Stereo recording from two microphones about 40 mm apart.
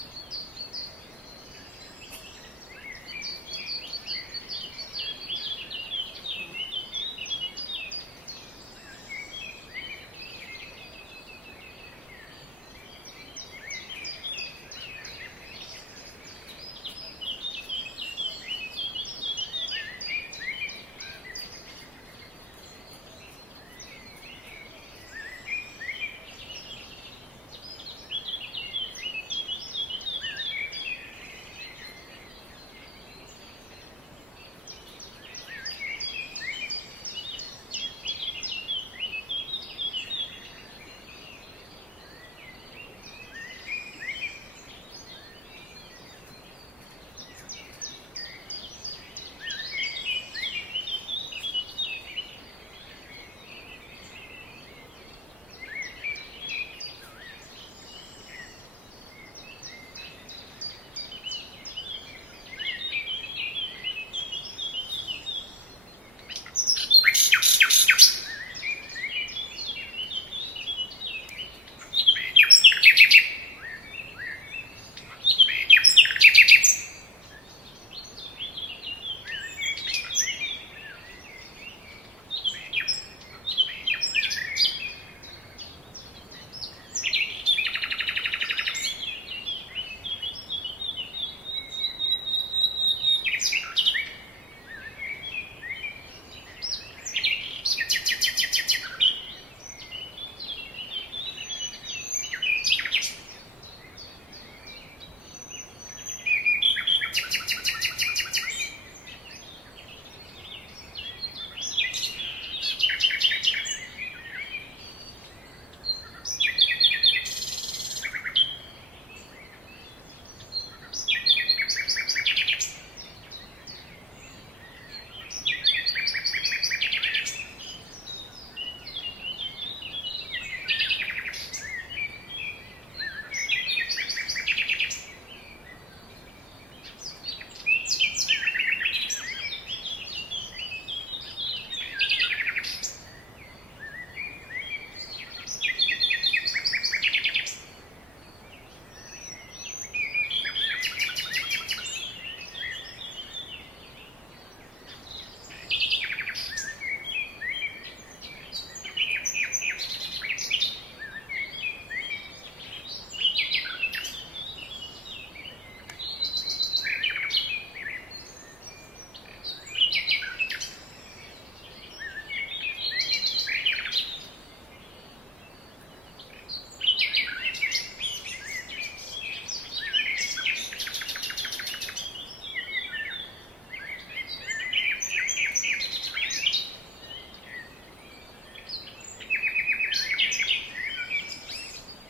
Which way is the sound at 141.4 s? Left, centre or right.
Right.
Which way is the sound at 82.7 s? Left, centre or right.
Right.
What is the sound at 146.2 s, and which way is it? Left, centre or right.
Bird vocalization, right.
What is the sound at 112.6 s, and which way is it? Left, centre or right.
Bird vocalization, centre.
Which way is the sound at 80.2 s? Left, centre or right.
Right.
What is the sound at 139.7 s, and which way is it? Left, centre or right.
Bird vocalization, right.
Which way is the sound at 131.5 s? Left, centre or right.
Right.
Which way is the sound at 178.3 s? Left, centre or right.
Left.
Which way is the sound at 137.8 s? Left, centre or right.
Right.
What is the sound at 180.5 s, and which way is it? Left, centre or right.
Bird, right.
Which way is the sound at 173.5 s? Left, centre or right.
Right.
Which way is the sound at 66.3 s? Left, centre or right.
Right.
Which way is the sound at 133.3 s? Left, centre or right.
Centre.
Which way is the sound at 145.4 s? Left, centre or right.
Right.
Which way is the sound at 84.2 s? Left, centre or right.
Right.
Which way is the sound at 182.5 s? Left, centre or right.
Centre.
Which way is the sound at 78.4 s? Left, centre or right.
Centre.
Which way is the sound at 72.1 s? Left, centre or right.
Right.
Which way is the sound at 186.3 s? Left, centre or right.
Right.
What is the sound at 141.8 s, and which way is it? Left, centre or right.
Bird vocalization, centre.